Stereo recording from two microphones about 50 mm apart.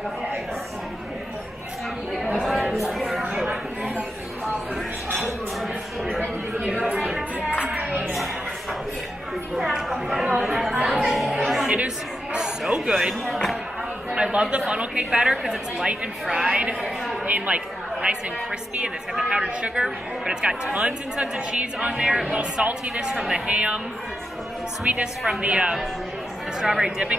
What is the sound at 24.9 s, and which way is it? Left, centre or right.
Speech, right.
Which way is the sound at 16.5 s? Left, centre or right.
Right.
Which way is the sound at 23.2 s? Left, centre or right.
Centre.